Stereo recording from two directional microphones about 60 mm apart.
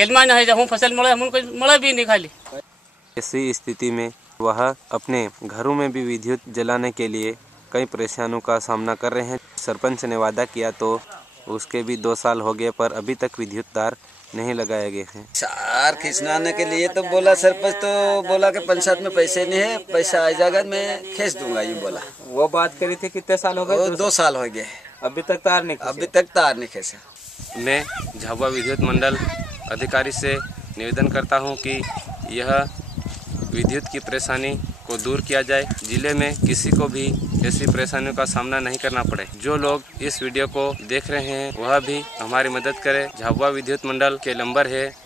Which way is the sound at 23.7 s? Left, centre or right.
Centre.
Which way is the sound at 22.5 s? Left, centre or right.
Left.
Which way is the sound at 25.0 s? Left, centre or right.
Left.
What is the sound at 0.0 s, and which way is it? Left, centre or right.
A man's voice, centre.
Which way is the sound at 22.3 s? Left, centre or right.
Left.